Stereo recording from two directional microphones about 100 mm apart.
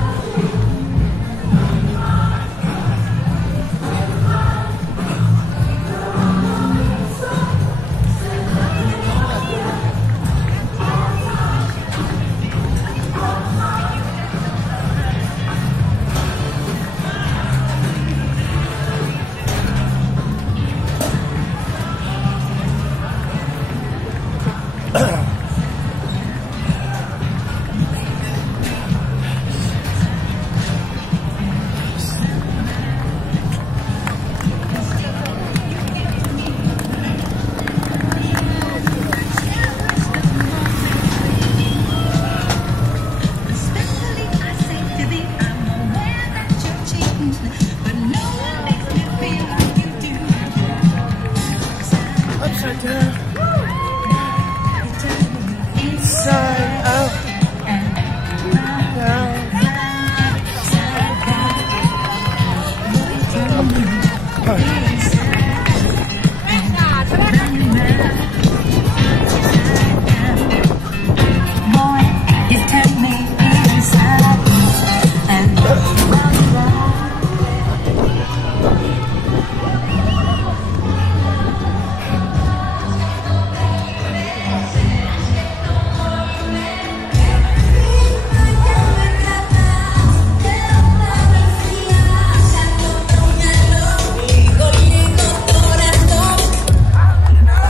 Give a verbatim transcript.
Upside down, side out, down, boy, you turn me inside and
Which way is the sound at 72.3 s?
20° right (ahead or behind).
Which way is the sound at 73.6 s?
35° right (ahead or behind).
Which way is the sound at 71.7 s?
5° right (ahead or behind).